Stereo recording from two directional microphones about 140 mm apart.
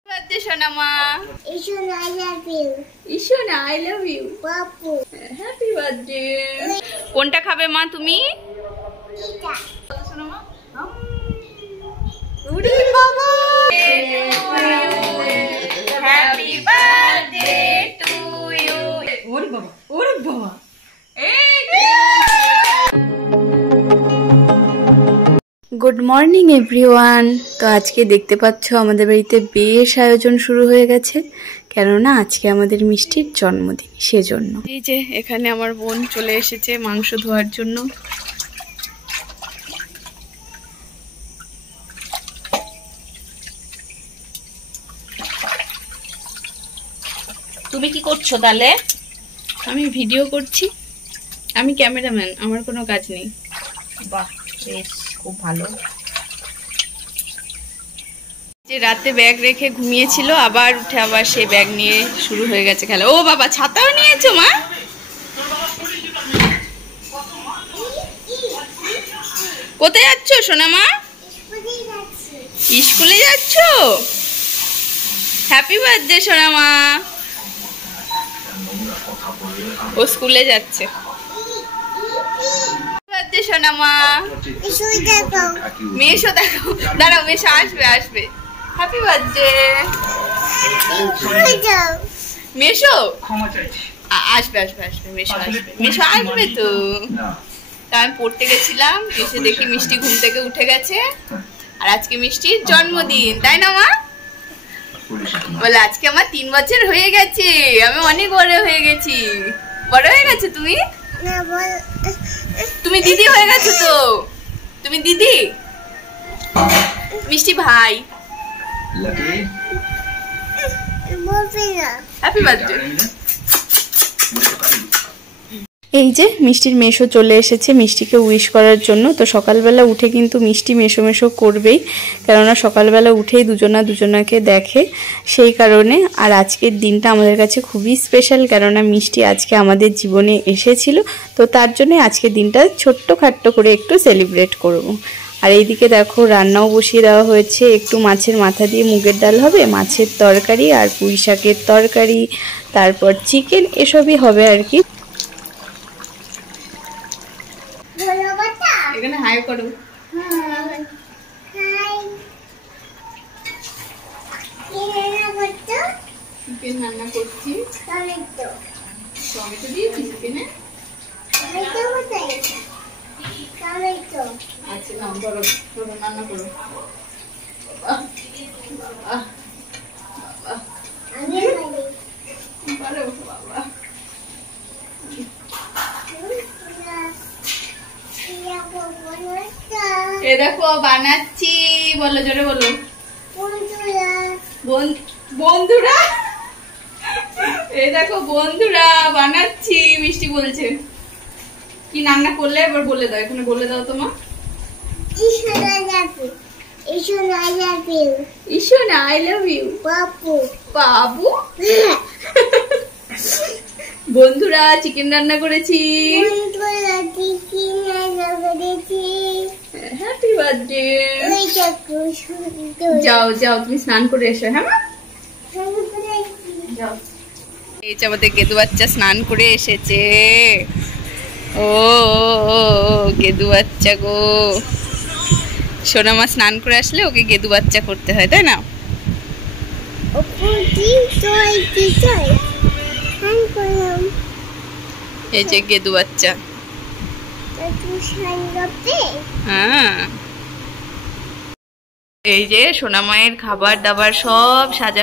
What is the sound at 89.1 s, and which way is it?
A woman's voice, 5° right (ahead or behind).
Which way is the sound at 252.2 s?
10° right (ahead or behind).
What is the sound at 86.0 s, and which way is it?
A woman's voice, 10° left (ahead or behind).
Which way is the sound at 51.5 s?
20° right (ahead or behind).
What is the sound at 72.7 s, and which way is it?
A woman's voice, centre (ahead or behind).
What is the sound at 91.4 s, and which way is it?
A child's voice, 15° right (ahead or behind).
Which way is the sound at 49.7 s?
30° right (ahead or behind).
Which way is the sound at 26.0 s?
25° right (ahead or behind).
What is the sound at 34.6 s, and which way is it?
Speech, 5° right (ahead or behind).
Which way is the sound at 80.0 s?
Centre (ahead or behind).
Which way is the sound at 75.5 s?
5° right (ahead or behind).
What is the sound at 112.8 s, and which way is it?
A woman's voice, centre (ahead or behind).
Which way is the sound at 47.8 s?
55° right (ahead or behind).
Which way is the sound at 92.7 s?
5° left (ahead or behind).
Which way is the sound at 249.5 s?
5° right (ahead or behind).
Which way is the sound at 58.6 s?
Centre (ahead or behind).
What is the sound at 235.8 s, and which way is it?
Speech, centre (ahead or behind).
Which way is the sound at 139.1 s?
20° right (ahead or behind).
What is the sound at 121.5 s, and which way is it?
Speech, 15° right (ahead or behind).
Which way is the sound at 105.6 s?
5° left (ahead or behind).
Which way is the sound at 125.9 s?
25° right (ahead or behind).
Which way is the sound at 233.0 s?
Centre (ahead or behind).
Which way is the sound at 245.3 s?
5° right (ahead or behind).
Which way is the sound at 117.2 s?
5° left (ahead or behind).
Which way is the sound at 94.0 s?
5° left (ahead or behind).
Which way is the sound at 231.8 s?
Centre (ahead or behind).